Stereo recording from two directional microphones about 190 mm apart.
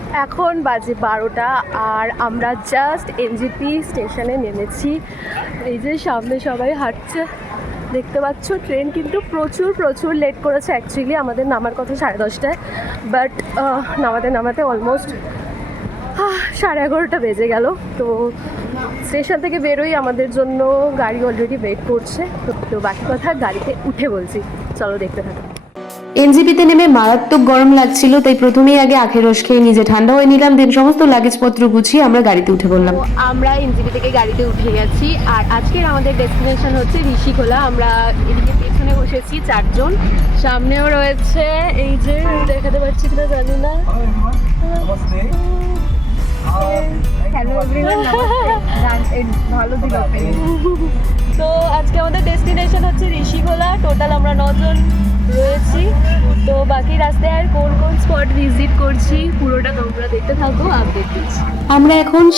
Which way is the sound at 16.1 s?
15° right (ahead or behind).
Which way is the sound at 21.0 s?
10° right (ahead or behind).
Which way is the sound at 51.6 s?
Centre (ahead or behind).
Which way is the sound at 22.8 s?
10° right (ahead or behind).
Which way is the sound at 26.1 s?
20° left (ahead or behind).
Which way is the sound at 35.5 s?
15° left (ahead or behind).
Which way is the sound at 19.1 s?
15° right (ahead or behind).